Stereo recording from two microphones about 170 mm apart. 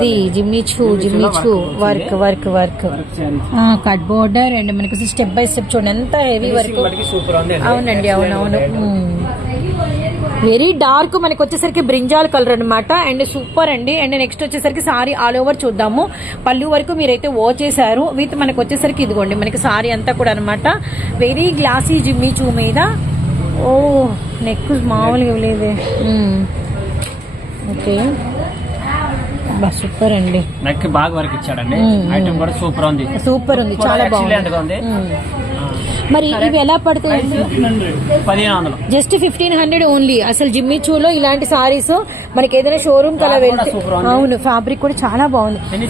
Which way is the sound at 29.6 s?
35° right (ahead or behind).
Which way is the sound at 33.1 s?
20° right (ahead or behind).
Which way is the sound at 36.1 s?
25° right (ahead or behind).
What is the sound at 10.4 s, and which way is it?
A woman's voice, 25° right (ahead or behind).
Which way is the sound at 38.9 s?
45° right (ahead or behind).